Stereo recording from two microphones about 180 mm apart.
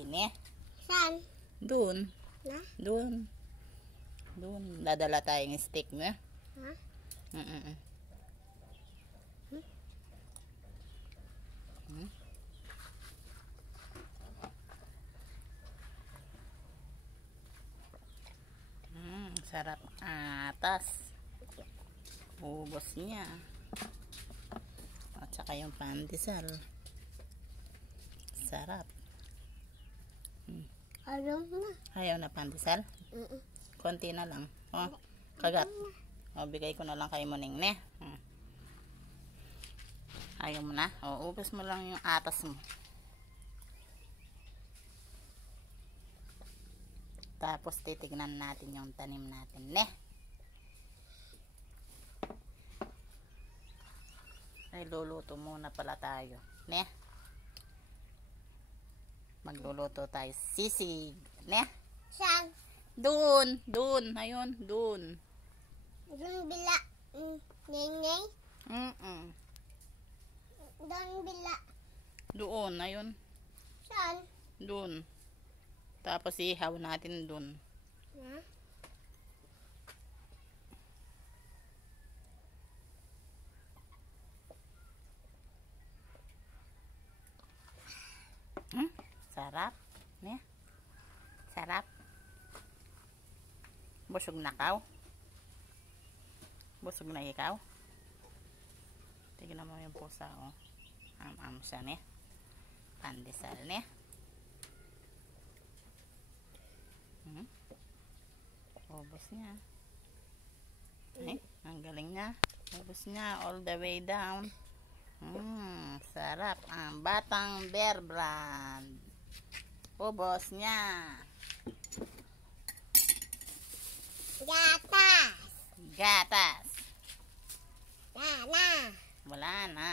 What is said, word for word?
Ini? Saan? Doon. Na? Doon. Doon. Dadala tayong stick na. Ha? Mm -mm. Hmm? Hmm? Hmm, sarap atas. Ubos niya. At saka yung pandesal. Sarap. Hmm. Ayaw na. Ayaw na pandesal? Mm -mm. Konti na lang. Oh, kagat. O, bigay ko na lang kay Muning, ne? Hmm. Ayaw mo na? O, ubos mo lang yung atas mo. Tapos, titignan natin yung tanim natin, ne? Ay, luluto muna pala tayo, ne? Magluluto tayo sisig, ne? Saan? Doon, doon, ayun, doon. Doon bila, nengay? Mm-mm. Doon bila. Doon, ayun. Saan? Doon. Tapos ihaw natin doon. Huh? Hmm? Sarap. Ne? Sarap. Busog na ikaw? Busog na ikaw? Tignan mo yung pusa, oh. Am-am siya, ne? Pandesal, ne? Hmm? Ubos niya. Eh, ang galing niya. Ubos niya all the way down. Hmm, sarap. Ang batang Bear Brand. Ubos niya. Gatas. Gatas. Wala na. Wala na.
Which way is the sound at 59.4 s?
20° right (ahead or behind).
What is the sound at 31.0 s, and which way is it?
A child's voice, 20° right (ahead or behind).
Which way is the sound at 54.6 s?
20° right (ahead or behind).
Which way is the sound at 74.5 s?
5° right (ahead or behind).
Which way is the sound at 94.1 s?
15° right (ahead or behind).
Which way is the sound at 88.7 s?
10° right (ahead or behind).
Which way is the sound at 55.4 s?
5° left (ahead or behind).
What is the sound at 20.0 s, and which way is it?
Speech, 25° right (ahead or behind).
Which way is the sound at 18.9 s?
30° right (ahead or behind).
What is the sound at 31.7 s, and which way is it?
Speech, 50° right (ahead or behind).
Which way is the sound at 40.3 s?
30° right (ahead or behind).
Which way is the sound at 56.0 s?
15° right (ahead or behind).